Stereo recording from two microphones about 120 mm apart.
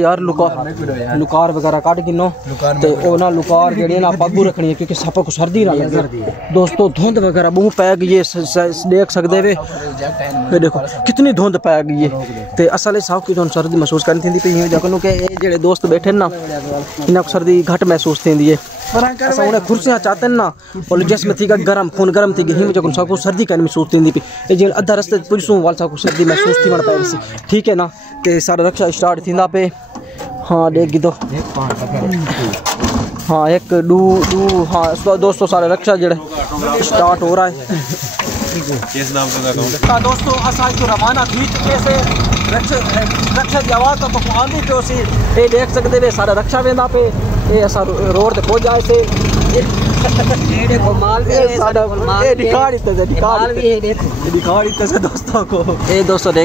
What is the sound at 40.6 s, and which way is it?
Speech, 35° left (ahead or behind).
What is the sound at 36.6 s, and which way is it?
Speech, 25° left (ahead or behind).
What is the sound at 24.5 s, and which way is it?
Speech, 45° left (ahead or behind).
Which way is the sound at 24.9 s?
25° left (ahead or behind).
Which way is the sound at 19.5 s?
35° left (ahead or behind).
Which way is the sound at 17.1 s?
30° right (ahead or behind).